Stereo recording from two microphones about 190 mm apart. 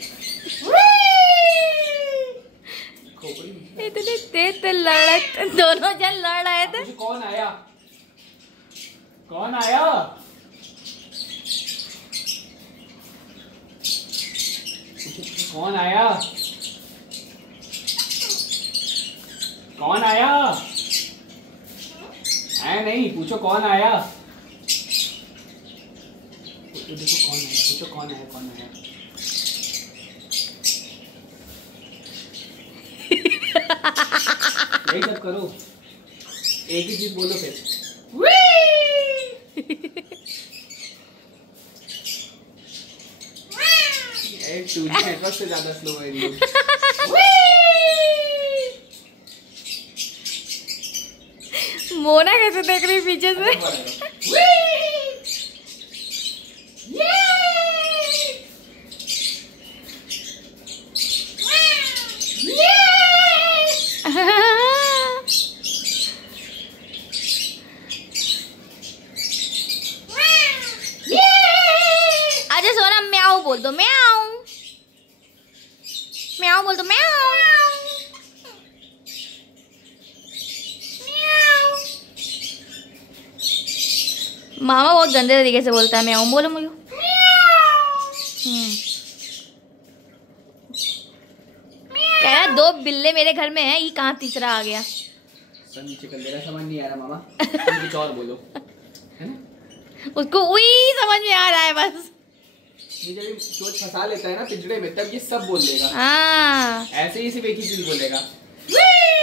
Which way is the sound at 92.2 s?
5° left (ahead or behind).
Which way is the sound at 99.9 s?
5° left (ahead or behind).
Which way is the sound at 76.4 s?
5° left (ahead or behind).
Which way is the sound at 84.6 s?
5° left (ahead or behind).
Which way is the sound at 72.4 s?
5° left (ahead or behind).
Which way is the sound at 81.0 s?
60° right (ahead or behind).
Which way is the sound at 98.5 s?
5° left (ahead or behind).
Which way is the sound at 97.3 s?
5° left (ahead or behind).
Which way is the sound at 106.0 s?
5° left (ahead or behind).